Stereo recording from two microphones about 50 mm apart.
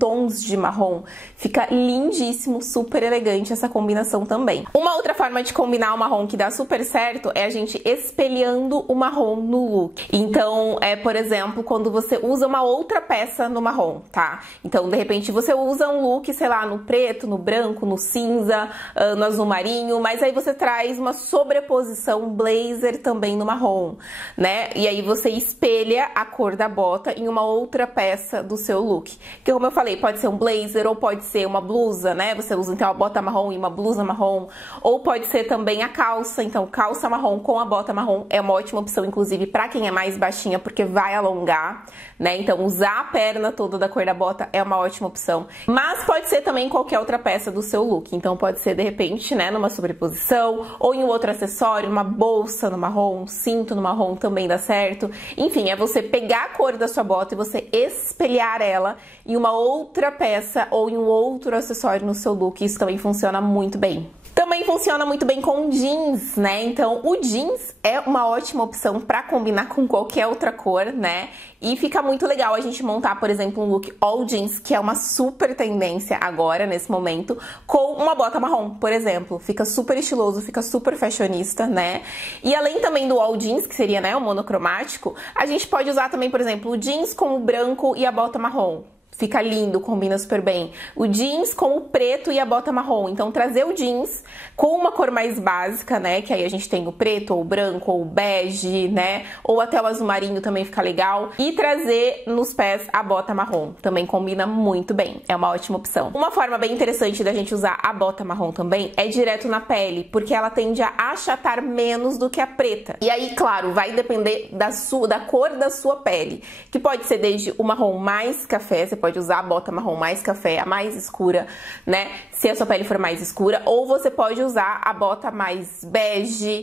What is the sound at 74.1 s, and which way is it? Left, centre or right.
A woman's voice, right.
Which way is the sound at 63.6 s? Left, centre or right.
Right.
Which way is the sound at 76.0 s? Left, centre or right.
Right.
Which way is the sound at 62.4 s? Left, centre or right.
Right.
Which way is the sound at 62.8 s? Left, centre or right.
Right.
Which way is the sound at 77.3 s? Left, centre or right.
Right.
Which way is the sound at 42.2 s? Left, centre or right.
Right.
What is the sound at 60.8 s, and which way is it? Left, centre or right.
A woman's voice, right.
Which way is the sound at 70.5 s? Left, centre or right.
Right.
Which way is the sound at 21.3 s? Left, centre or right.
Right.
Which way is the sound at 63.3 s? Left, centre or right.
Right.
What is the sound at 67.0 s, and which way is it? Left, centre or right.
A woman's voice, right.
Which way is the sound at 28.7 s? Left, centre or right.
Right.